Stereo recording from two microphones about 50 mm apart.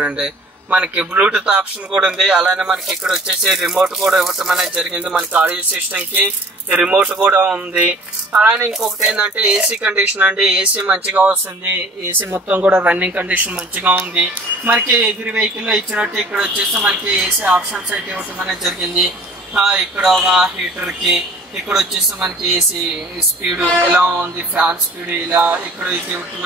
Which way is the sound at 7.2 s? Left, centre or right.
Right.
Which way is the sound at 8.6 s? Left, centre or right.
Centre.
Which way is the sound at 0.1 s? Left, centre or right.
Right.